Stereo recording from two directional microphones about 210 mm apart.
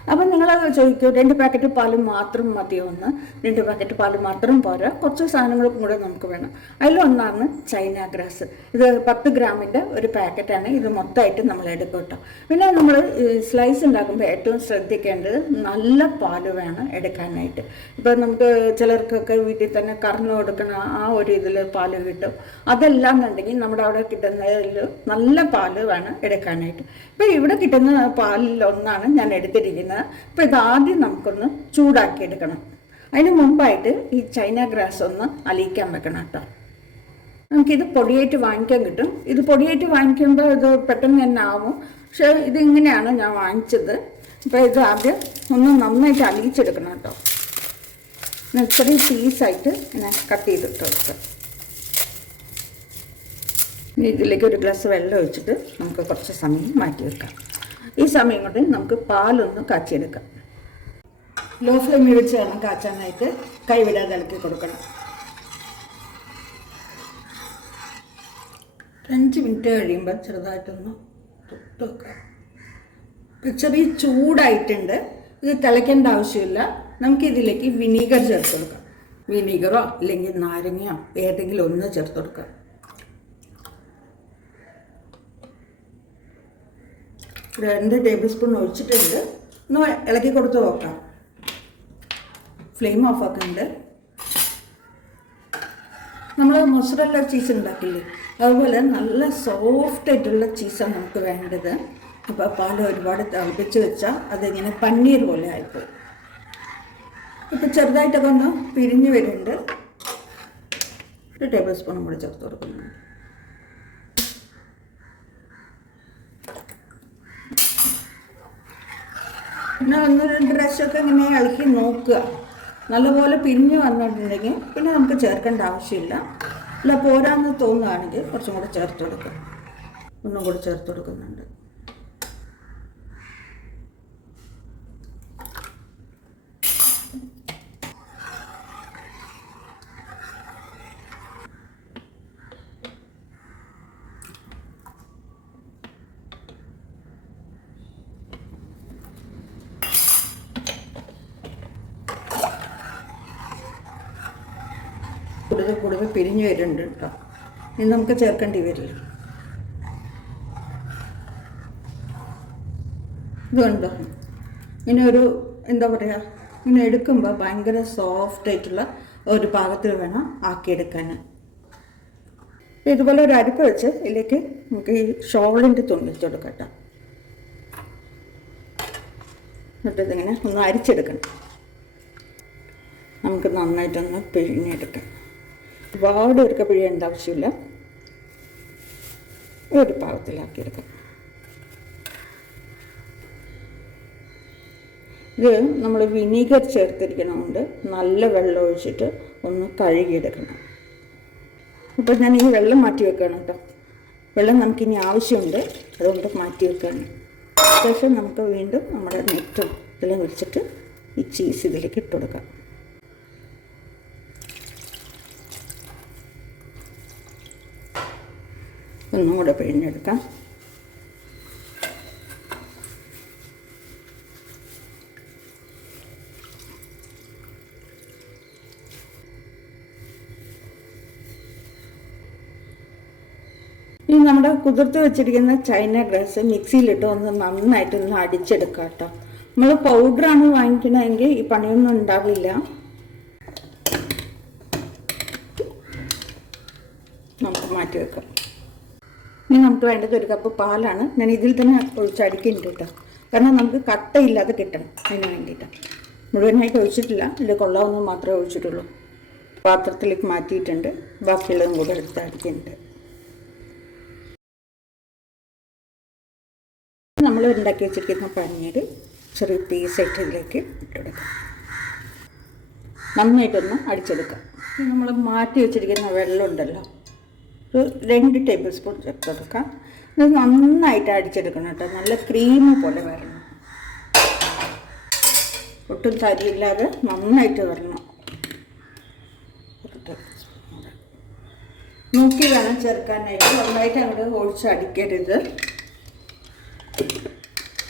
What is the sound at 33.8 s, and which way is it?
A woman's voice, 40° left (ahead or behind).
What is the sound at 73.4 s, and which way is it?
A woman's voice, 50° left (ahead or behind).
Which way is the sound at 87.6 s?
50° left (ahead or behind).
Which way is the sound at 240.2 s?
30° left (ahead or behind).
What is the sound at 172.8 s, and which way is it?
A woman's voice, 35° left (ahead or behind).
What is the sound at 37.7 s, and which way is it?
A woman's voice, 45° left (ahead or behind).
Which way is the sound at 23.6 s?
45° left (ahead or behind).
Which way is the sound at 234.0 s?
30° left (ahead or behind).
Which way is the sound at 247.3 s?
35° left (ahead or behind).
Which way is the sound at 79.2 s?
55° left (ahead or behind).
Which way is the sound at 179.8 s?
40° left (ahead or behind).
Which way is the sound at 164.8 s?
40° left (ahead or behind).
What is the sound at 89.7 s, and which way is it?
A woman's voice, 50° left (ahead or behind).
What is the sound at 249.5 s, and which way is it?
A woman's voice, 20° left (ahead or behind).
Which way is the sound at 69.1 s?
50° left (ahead or behind).